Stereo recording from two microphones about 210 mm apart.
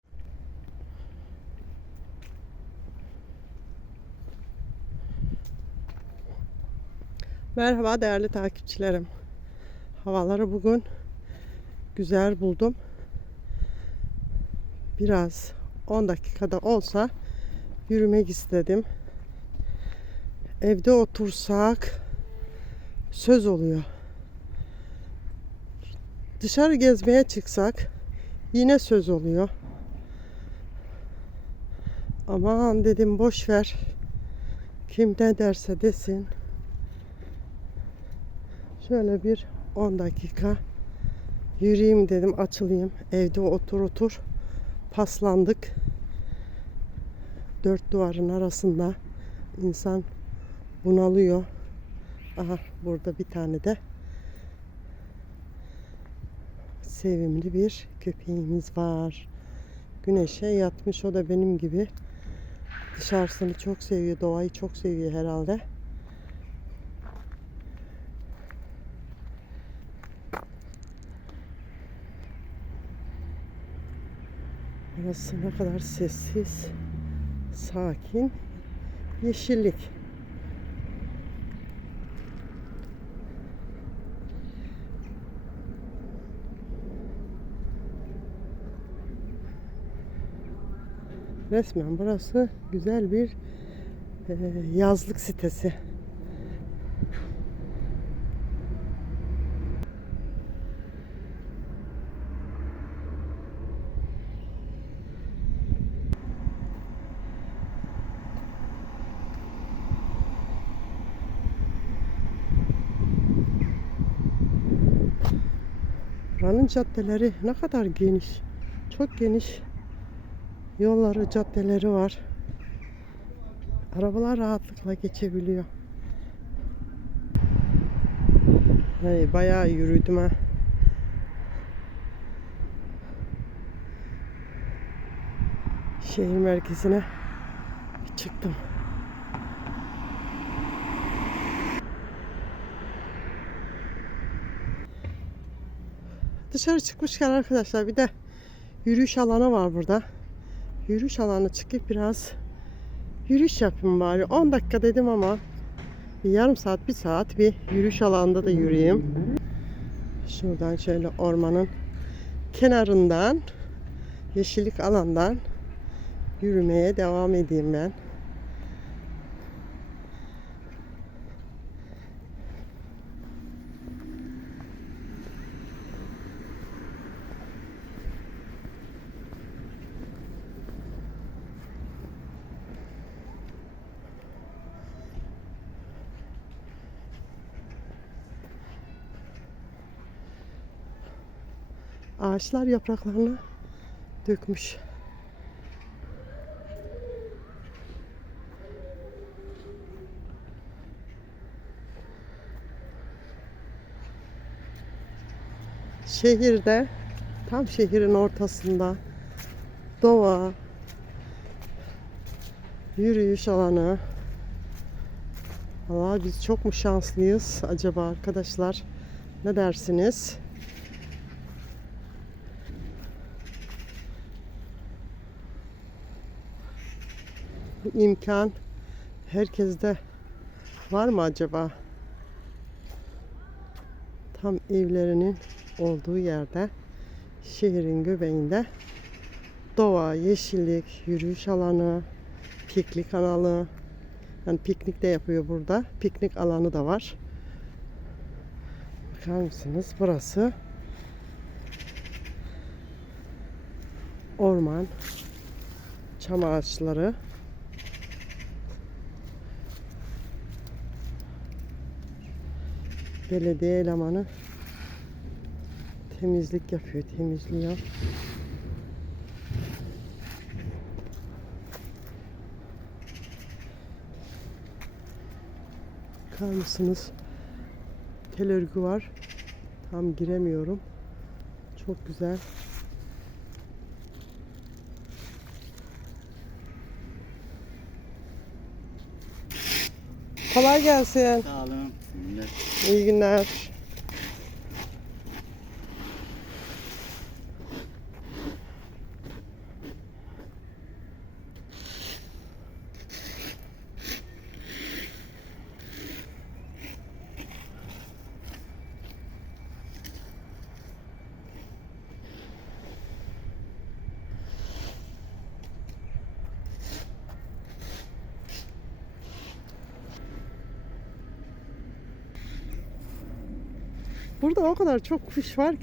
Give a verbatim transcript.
Merhaba değerli takipçilerim. Havaları bugün güzel buldum. Biraz on dakikada olsa yürümek istedim. Evde otursak söz oluyor. Dışarı gezmeye çıksak yine söz oluyor. Aman dedim, boş ver. Kim ne derse desin. Şöyle bir on dakika yürüyeyim dedim, açılayım. Evde otur otur paslandık. Dört duvarın arasında insan bunalıyor. Aha, burada bir tane de sevimli bir köpeğimiz var. Güneşe yatmış, o da benim gibi. Dışarısını çok seviyor, doğayı çok seviyor herhalde. Burası ne kadar sessiz, sakin, yeşillik. Resmen burası güzel bir e, yazlık sitesi. Buranın caddeleri ne kadar geniş, çok geniş yolları, caddeleri var. Arabalar rahatlıkla geçebiliyor. Hani bayağı yürüdüm ha. Şehir merkezine çıktım. Dışarı çıkmışken arkadaşlar bir de yürüyüş alanı var burada. Yürüyüş alanı çıkıp biraz yürüyüş yapayım bari. on dakika dedim ama bir yarım saat, bir saat bir yürüyüş alanında da yürüyeyim. Şuradan şöyle ormanın kenarından, yeşillik alandan yürümeye devam edeyim ben. Ağaçlar yapraklarını dökmüş. Şehirde, tam şehrin ortasında doğa, yürüyüş alanı. Vallahi biz çok mu şanslıyız acaba arkadaşlar? Ne dersiniz? Bu imkan herkeste var mı acaba? Tam evlerinin olduğu yerde, şehrin göbeğinde doğa, yeşillik, yürüyüş alanı, piknik alanı. Yani piknik de yapıyor burada. Piknik alanı da var. Bakar mısınız? Burası orman, çam ağaçları. Belediye elemanı temizlik yapıyor, temizliyor. Bakar mısınız? Tel örgü var. Tam giremiyorum. Çok güzel. Kolay gelsin. Sağ olun. İyi günler. İyi günler. Burada o kadar çok kuş var ki.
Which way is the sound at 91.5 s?
Centre (ahead or behind).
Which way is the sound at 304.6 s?
60° right (ahead or behind).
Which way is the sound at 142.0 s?
25° left (ahead or behind).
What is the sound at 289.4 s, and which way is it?
Rub, 40° left (ahead or behind).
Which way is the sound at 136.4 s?
Centre (ahead or behind).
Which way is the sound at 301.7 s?
30° right (ahead or behind).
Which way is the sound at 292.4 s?
35° left (ahead or behind).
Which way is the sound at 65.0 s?
10° right (ahead or behind).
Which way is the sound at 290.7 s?
15° left (ahead or behind).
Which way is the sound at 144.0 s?
50° left (ahead or behind).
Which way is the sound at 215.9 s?
Centre (ahead or behind).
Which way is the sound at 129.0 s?
5° left (ahead or behind).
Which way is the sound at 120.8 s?
5° left (ahead or behind).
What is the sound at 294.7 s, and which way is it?
Vehicle, 35° left (ahead or behind).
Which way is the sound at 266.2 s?
Centre (ahead or behind).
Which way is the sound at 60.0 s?
5° left (ahead or behind).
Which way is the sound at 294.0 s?
35° left (ahead or behind).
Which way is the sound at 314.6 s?
30° left (ahead or behind).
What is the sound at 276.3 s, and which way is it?
Speech, 5° right (ahead or behind).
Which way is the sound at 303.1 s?
50° right (ahead or behind).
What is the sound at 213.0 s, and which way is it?
Speech, centre (ahead or behind).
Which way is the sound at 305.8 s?
55° right (ahead or behind).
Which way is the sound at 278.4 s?
Centre (ahead or behind).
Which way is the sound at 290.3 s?
55° left (ahead or behind).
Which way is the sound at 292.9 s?
Centre (ahead or behind).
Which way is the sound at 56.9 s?
5° left (ahead or behind).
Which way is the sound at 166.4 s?
Centre (ahead or behind).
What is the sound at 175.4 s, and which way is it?
Vehicle, 50° left (ahead or behind).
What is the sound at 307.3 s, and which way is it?
Vehicle, 25° right (ahead or behind).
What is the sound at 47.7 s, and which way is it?
Speech, centre (ahead or behind).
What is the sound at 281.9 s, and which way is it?
Speech, centre (ahead or behind).